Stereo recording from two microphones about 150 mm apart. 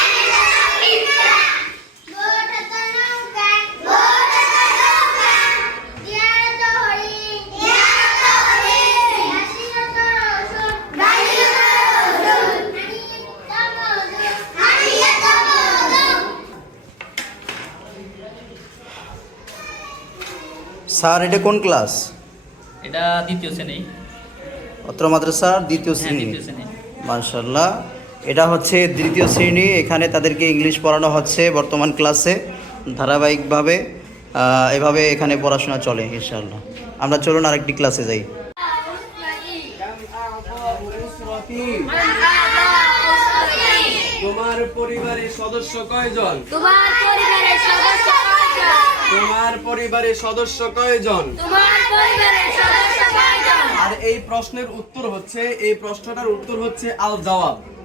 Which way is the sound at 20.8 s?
10° left (ahead or behind).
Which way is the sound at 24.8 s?
5° left (ahead or behind).